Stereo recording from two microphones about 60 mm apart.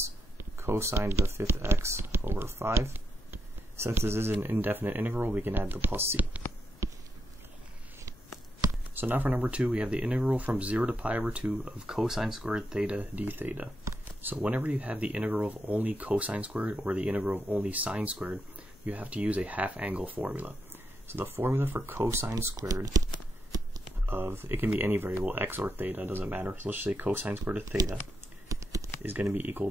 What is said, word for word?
cosine the fifth x over five. Since this is an indefinite integral, we can add the plus c. So now for number two, we have the integral from zero to pi over two of cosine squared theta d theta. So whenever you have the integral of only cosine squared or the integral of only sine squared, you have to use a half angle formula. So the formula for cosine squared of, it can be any variable, x or theta, doesn't matter. So let's say cosine squared of theta is going to be equal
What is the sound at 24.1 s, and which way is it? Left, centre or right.
Speech, right.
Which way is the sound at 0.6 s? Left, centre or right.
Right.